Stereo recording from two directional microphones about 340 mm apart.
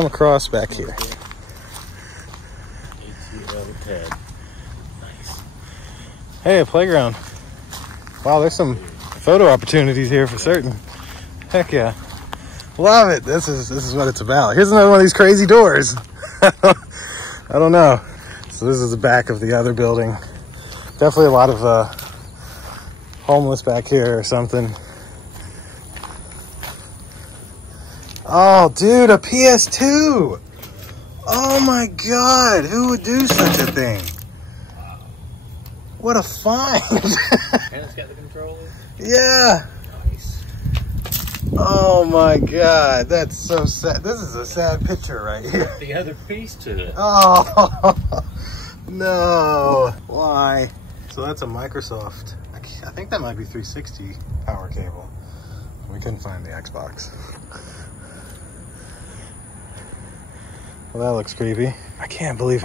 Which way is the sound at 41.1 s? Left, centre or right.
Centre.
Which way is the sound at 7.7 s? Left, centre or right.
Centre.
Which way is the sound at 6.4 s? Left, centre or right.
Centre.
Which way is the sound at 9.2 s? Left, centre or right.
Centre.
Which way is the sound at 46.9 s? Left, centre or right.
Centre.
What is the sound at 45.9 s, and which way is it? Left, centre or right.
Speech, right.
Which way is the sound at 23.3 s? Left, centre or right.
Centre.